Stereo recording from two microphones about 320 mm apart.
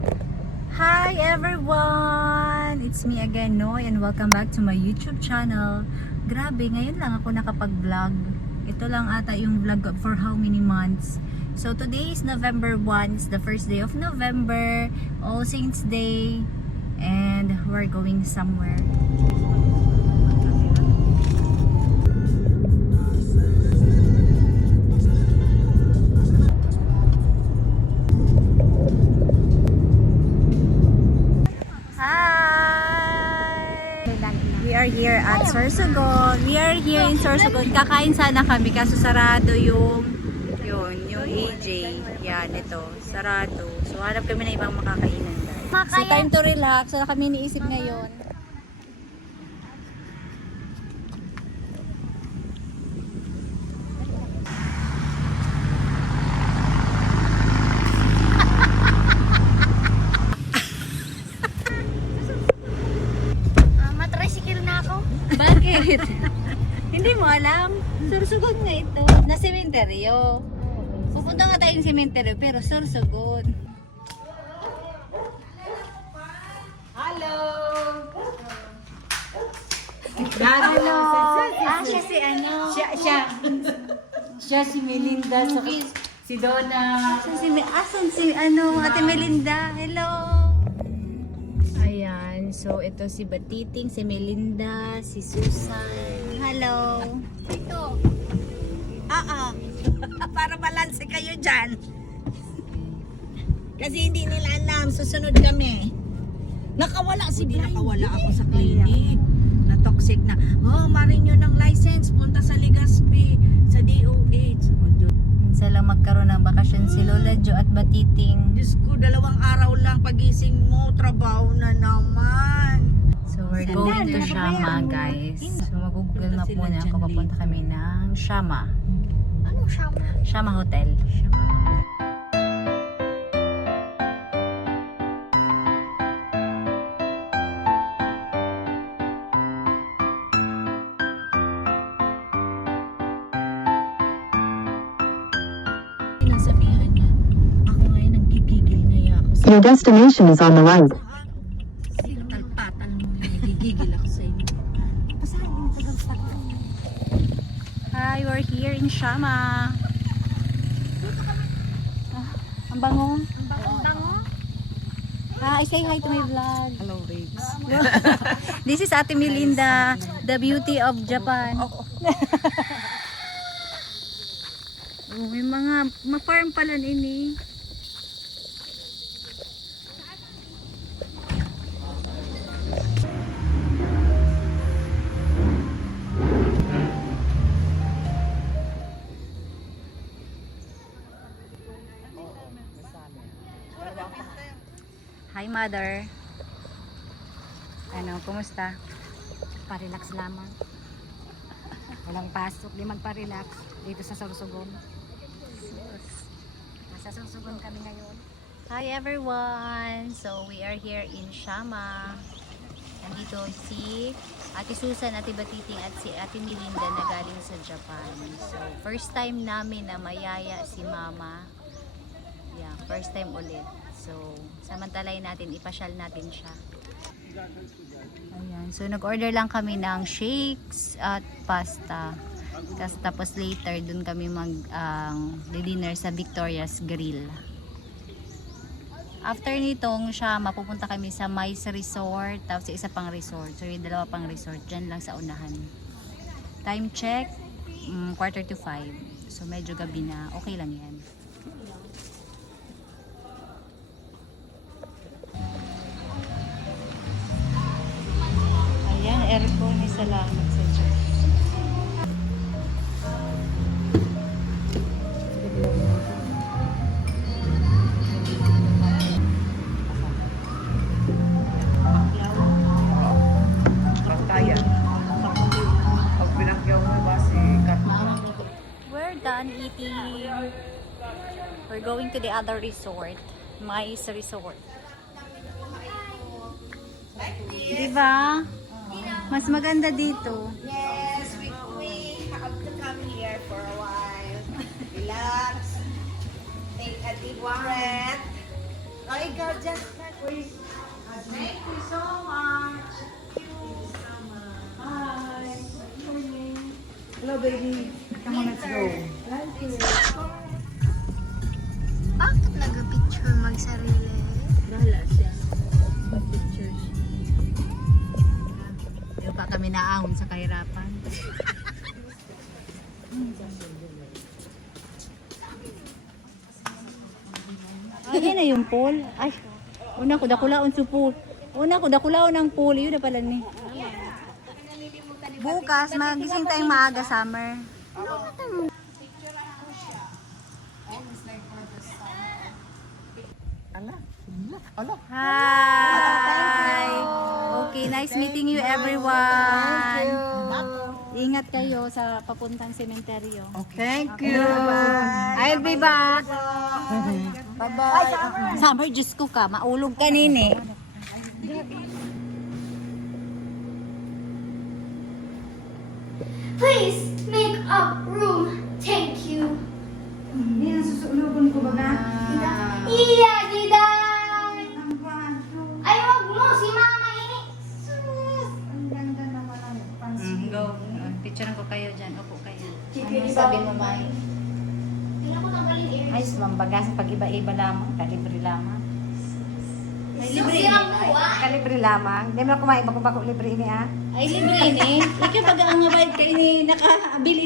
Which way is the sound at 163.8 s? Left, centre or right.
Right.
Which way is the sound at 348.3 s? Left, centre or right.
Centre.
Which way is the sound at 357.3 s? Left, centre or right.
Centre.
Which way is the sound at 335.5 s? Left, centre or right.
Centre.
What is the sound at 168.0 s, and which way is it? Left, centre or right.
A woman's voice, centre.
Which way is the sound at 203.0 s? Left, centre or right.
Centre.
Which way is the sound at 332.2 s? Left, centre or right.
Centre.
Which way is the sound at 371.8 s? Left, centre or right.
Centre.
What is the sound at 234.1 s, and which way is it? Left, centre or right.
A woman's voice, centre.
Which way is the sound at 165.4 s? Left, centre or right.
Centre.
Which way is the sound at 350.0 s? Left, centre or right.
Centre.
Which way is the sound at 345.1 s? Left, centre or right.
Centre.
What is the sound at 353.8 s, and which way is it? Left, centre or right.
Speech, centre.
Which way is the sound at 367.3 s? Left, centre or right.
Centre.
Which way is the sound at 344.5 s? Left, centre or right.
Centre.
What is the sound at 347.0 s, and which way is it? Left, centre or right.
Music, centre.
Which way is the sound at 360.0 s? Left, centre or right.
Right.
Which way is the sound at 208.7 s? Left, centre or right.
Centre.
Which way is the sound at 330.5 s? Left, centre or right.
Centre.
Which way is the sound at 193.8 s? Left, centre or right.
Centre.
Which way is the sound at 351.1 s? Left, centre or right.
Centre.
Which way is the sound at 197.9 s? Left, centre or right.
Centre.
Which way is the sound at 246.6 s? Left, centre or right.
Centre.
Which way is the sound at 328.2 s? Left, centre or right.
Centre.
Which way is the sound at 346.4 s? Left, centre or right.
Centre.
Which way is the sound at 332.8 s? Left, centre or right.
Centre.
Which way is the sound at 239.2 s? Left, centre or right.
Centre.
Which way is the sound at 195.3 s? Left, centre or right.
Centre.